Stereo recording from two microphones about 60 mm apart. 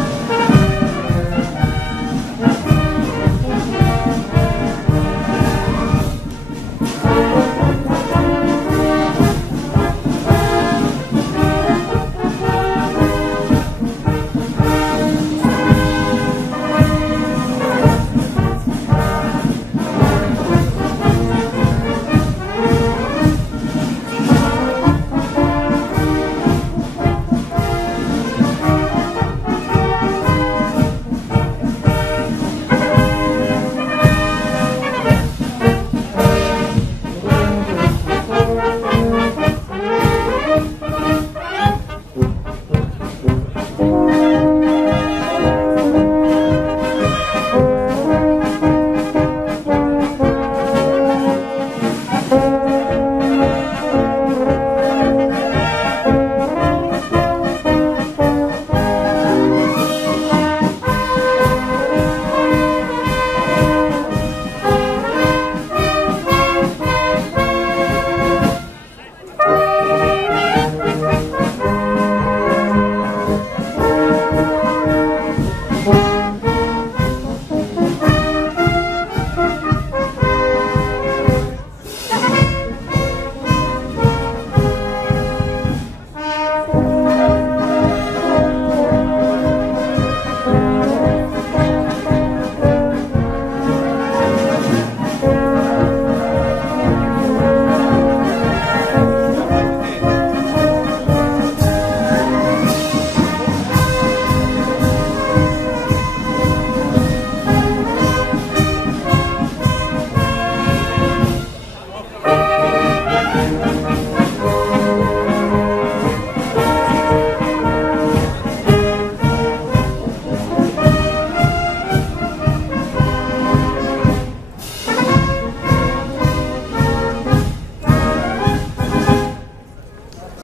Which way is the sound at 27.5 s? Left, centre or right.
Left.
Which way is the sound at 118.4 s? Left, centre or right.
Left.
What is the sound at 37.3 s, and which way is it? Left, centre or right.
Music, centre.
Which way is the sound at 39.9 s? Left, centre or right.
Centre.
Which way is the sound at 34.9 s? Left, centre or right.
Centre.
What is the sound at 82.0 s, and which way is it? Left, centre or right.
Music, left.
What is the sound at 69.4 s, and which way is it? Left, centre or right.
Music, right.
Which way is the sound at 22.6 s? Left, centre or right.
Left.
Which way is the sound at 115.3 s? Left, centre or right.
Centre.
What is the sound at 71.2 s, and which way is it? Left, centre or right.
Music, left.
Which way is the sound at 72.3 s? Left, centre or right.
Left.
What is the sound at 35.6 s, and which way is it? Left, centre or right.
Music, centre.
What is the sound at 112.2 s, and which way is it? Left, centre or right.
Music, centre.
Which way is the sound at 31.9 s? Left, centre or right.
Left.